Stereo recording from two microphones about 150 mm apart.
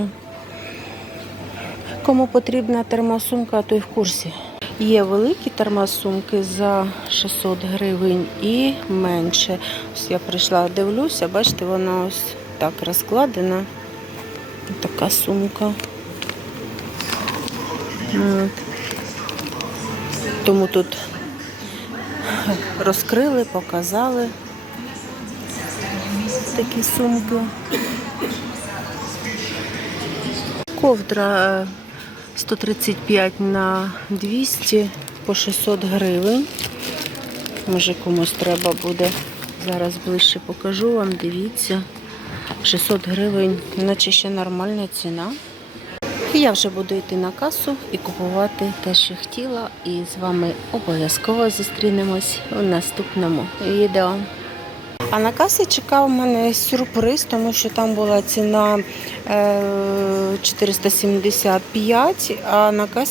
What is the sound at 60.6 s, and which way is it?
A woman's voice, 10° left (ahead or behind).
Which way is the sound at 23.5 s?
40° right (ahead or behind).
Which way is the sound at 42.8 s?
5° left (ahead or behind).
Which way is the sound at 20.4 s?
Centre (ahead or behind).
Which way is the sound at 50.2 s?
25° right (ahead or behind).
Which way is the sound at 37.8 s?
10° left (ahead or behind).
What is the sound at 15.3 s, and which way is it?
Speech, 30° right (ahead or behind).